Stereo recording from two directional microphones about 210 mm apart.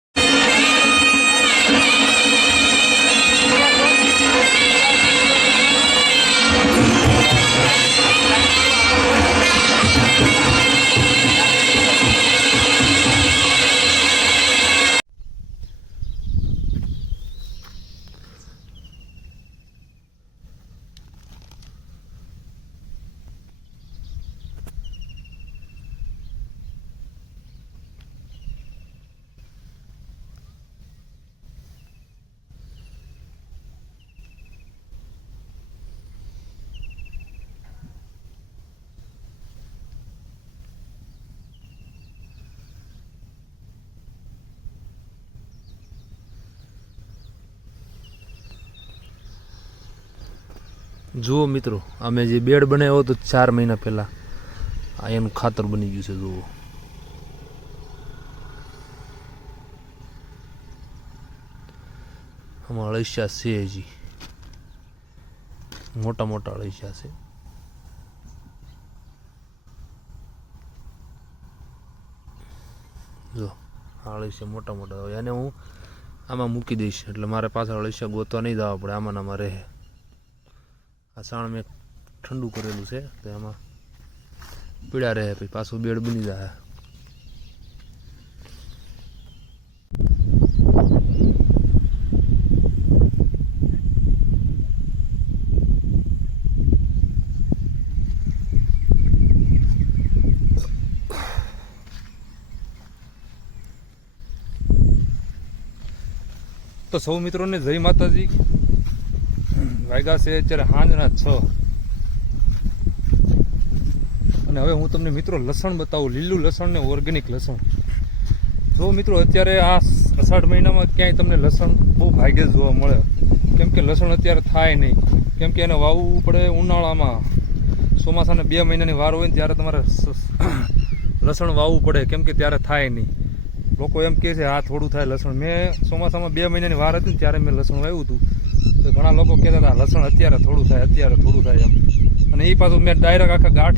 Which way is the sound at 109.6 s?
10° left (ahead or behind).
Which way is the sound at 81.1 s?
10° right (ahead or behind).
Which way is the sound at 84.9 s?
5° right (ahead or behind).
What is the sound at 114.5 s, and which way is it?
Speech, 15° left (ahead or behind).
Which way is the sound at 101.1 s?
15° right (ahead or behind).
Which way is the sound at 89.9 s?
Centre (ahead or behind).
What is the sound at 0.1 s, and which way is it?
Bagpipes, centre (ahead or behind).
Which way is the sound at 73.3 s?
Centre (ahead or behind).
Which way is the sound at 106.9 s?
5° left (ahead or behind).